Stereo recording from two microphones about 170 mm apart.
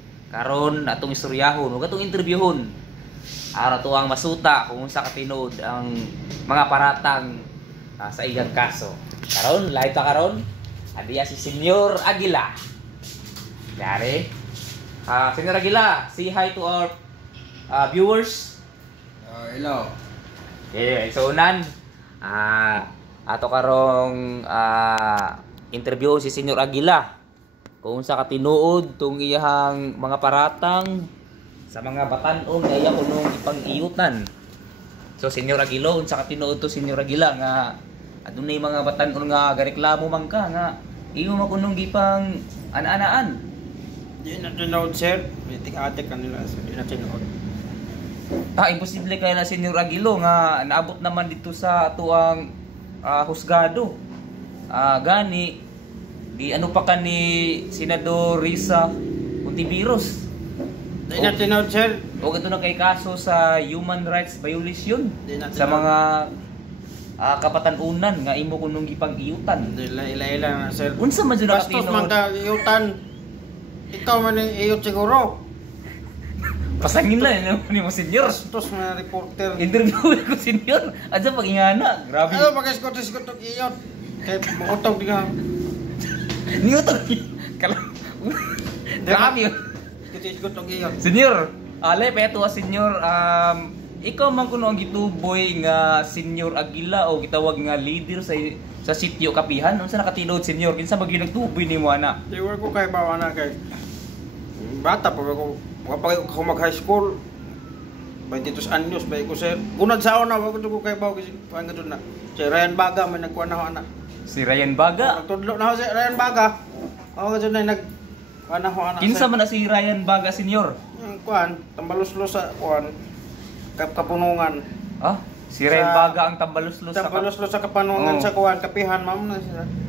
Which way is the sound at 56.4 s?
40° right (ahead or behind).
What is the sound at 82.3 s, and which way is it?
A man's voice, 5° left (ahead or behind).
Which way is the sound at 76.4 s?
20° right (ahead or behind).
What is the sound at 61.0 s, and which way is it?
A man's voice, 5° left (ahead or behind).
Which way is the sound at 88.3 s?
30° right (ahead or behind).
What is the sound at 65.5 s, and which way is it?
A man's voice, 30° right (ahead or behind).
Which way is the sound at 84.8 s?
5° left (ahead or behind).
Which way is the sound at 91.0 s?
25° right (ahead or behind).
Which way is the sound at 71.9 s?
5° left (ahead or behind).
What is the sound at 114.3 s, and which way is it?
A man's voice, 20° right (ahead or behind).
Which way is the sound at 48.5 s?
25° right (ahead or behind).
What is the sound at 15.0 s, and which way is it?
Speech, 15° right (ahead or behind).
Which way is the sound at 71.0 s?
30° right (ahead or behind).